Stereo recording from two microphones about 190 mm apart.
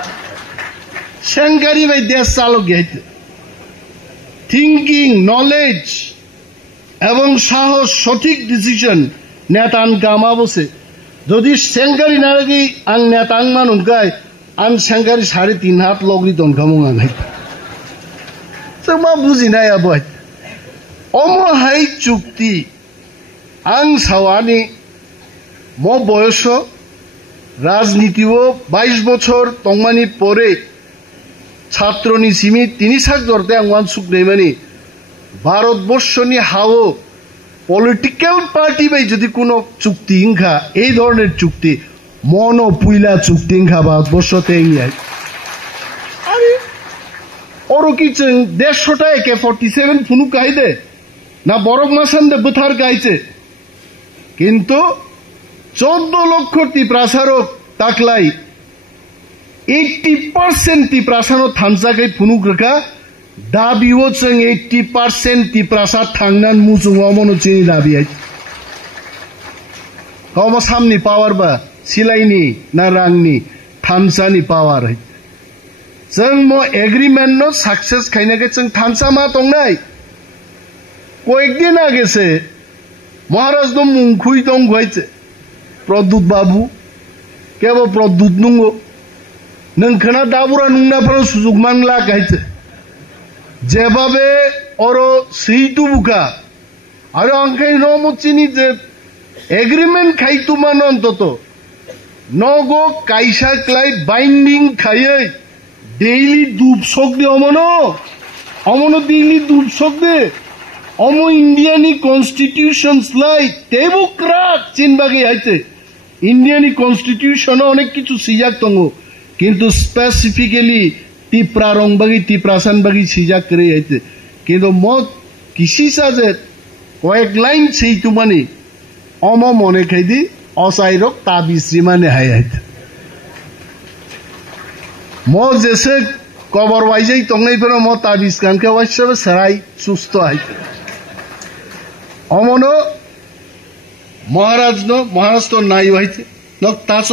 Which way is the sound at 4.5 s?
50° right (ahead or behind).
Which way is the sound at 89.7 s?
45° right (ahead or behind).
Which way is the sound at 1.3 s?
50° right (ahead or behind).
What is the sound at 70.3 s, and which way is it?
A man's voice, 45° right (ahead or behind).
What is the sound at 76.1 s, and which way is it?
A man's voice, 45° right (ahead or behind).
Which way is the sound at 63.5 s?
45° right (ahead or behind).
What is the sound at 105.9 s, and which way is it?
A man's voice, 45° right (ahead or behind).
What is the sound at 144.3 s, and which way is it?
A man's voice, 55° right (ahead or behind).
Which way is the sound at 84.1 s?
45° right (ahead or behind).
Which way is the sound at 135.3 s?
50° right (ahead or behind).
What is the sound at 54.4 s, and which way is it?
A man's voice, 45° right (ahead or behind).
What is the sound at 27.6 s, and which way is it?
A man's voice, 55° right (ahead or behind).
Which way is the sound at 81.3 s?
50° right (ahead or behind).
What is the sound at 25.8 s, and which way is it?
A man's voice, 50° right (ahead or behind).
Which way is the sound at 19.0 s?
50° right (ahead or behind).